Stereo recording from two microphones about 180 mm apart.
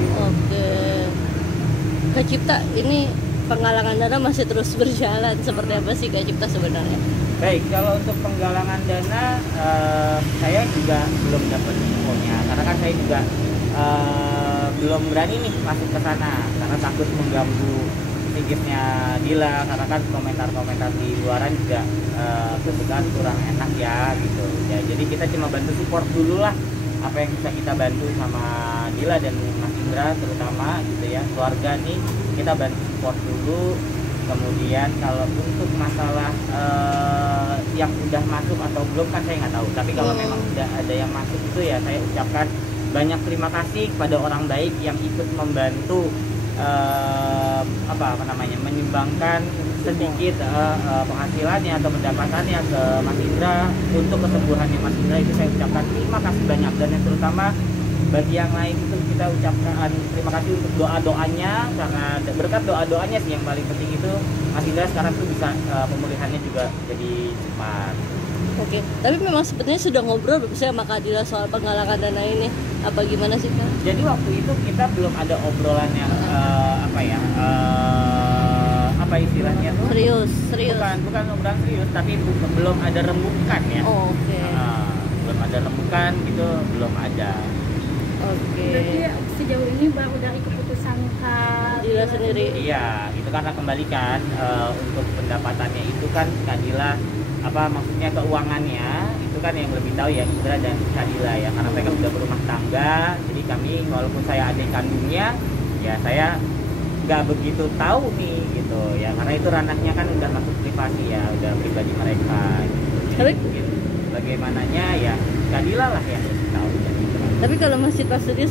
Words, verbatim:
Oke. Kak Cipta, ini penggalangan dana masih terus berjalan. Seperti apa sih Kak Cipta sebenarnya? Baik, kalau untuk penggalangan dana uh, saya juga belum dapat infonya, karena kan saya juga uh, belum berani nih masuk ke sana karena takut mengganggu psikisnya Dila, karena kan komentar-komentar di luaran juga uh, kebetulan kurang enak ya gitu ya. Jadi kita cuma bantu support dulu lah apa yang bisa kita bantu sama Dila dan Mas Indra terutama gitu ya, keluarga nih kita bantu support dulu. Kemudian kalau untuk masalah uh, yang udah masuk atau belum kan saya nggak tahu, tapi kalau memang udah ada yang masuk itu ya saya ucapkan banyak terima kasih kepada orang baik yang ikut membantu uh, apa, apa namanya menyumbangkan sedikit uh, uh, penghasilannya atau pendapatannya ke Mas Indra untuk kesembuhannya Mas Indra. Itu saya ucapkan terima kasih banyak, dan yang terutama bagi yang lain itu kita ucapkan terima kasih untuk doa-doanya, karena berkat doa-doanya sih yang paling penting itu Mas Indra sekarang tuh bisa uh, pemulihannya juga jadi cepat. Oke, tapi memang sebetulnya sudah ngobrol saya sama Kak Dila soal penggalangan dana ini apa gimana sih Kak? Jadi waktu itu kita belum ada obrolan yang uh, apa ya uh, apa istilahnya tuh? Serius, serius. Bukan, bukan obrolan serius, tapi belum ada rembukan ya. Oh, oke. Okay. Uh, belum ada rembukan gitu, belum ada. Oke. Okay. Berarti sejauh ini baru dari keputusan Kak Dila sendiri. Iya, itu karena kembalikan uh, untuk pendapatannya itu kan Kak Dila, apa maksudnya keuangannya itu kan yang lebih tahu ya Indra dan Kak Dila ya, karena mereka sudah berumah tangga. Jadi kami walaupun saya adik kandungnya ya saya nggak begitu tahu nih gitu ya, karena itu ranahnya kan udah masuk privasi ya, udah pribadi mereka gitu. Jadi mungkin bagaimananya ya Kak Dila lah yang lebih tahu. Tapi kalau masih pas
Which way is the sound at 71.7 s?
35° left (ahead or behind).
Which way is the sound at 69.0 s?
40° left (ahead or behind).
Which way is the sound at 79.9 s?
40° left (ahead or behind).